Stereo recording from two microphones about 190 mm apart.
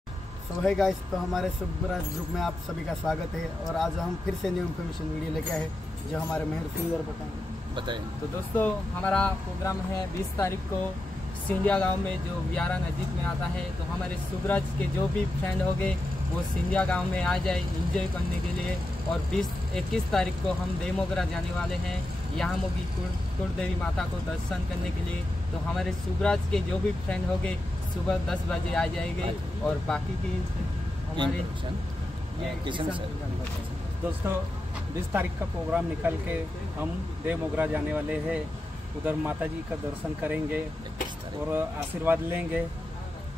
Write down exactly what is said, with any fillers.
सो है गाइस, तो हमारे शुभराज ग्रुप में आप सभी का स्वागत है और आज हम फिर से न्यू इन्फॉर्मेशन वीडियो लेके आए जो हमारे मेहर सिंह और बताएंगे बताएं तो दोस्तों, हमारा प्रोग्राम है बीस तारीख को सिंधिया गांव में जो वियारा नज़दीक में आता है। तो हमारे शुभराज के जो भी फ्रेंड हो गए वो सिंधिया गांव में आ जाए एंजॉय करने के लिए। और बीस इक्कीस तारीख को हम देवमोगरा जाने वाले हैं यहाँ मोगी कुलदेवी माता को दर्शन करने के लिए। तो हमारे शुभराज के जो भी फ्रेंड हो गए सुबह दस बजे आ जाएंगे और बाकी की हमारे ये किशन दोस्तों बीस तारीख का प्रोग्राम निकल के हम देवमोगरा जाने वाले हैं, उधर माता जी का दर्शन करेंगे और आशीर्वाद लेंगे।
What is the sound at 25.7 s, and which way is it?
Speech, centre (ahead or behind).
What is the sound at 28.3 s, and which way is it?
Speech, 5° left (ahead or behind).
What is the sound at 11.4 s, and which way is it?
Speech, 10° left (ahead or behind).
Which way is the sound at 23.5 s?
5° left (ahead or behind).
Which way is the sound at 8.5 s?
10° left (ahead or behind).